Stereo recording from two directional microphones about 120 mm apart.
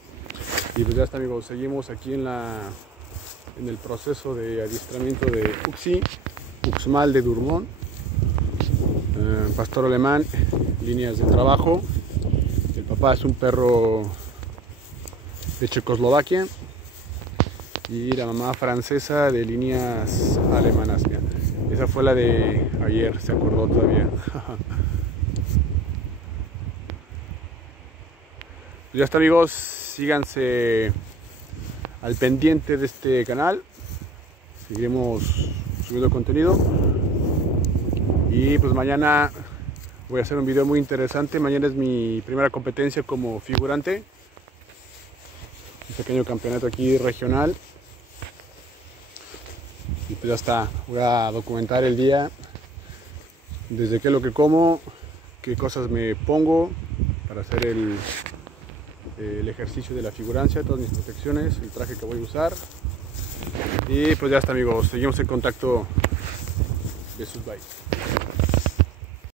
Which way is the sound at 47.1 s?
20° right (ahead or behind).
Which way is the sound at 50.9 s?
35° right (ahead or behind).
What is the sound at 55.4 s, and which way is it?
Speech, 30° right (ahead or behind).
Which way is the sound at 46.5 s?
5° right (ahead or behind).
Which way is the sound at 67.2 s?
5° right (ahead or behind).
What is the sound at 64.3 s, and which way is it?
Speech, 10° right (ahead or behind).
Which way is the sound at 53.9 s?
30° right (ahead or behind).